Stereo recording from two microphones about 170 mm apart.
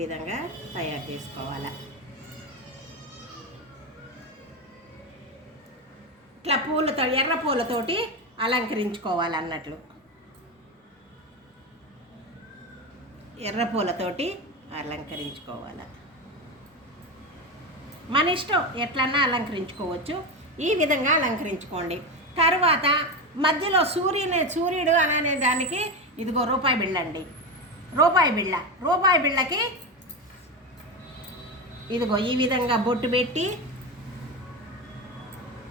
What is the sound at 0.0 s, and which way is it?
A woman's voice, 40° right (ahead or behind).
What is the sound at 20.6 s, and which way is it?
A woman's voice, 45° right (ahead or behind).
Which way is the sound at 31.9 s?
30° right (ahead or behind).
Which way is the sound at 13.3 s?
40° right (ahead or behind).